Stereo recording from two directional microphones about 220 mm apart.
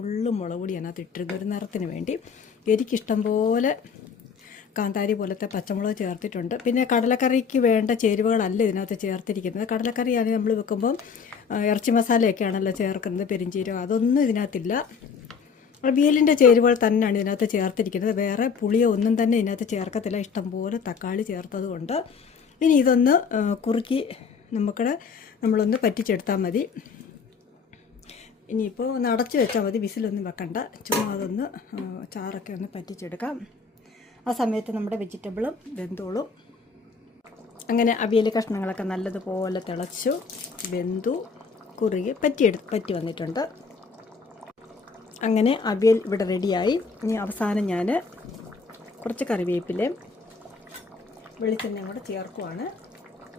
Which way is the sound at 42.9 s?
25° left (ahead or behind).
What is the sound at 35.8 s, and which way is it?
Speech, 10° left (ahead or behind).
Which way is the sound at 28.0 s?
30° left (ahead or behind).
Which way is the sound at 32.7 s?
15° left (ahead or behind).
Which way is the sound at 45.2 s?
30° left (ahead or behind).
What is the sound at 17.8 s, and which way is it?
Speech, 40° left (ahead or behind).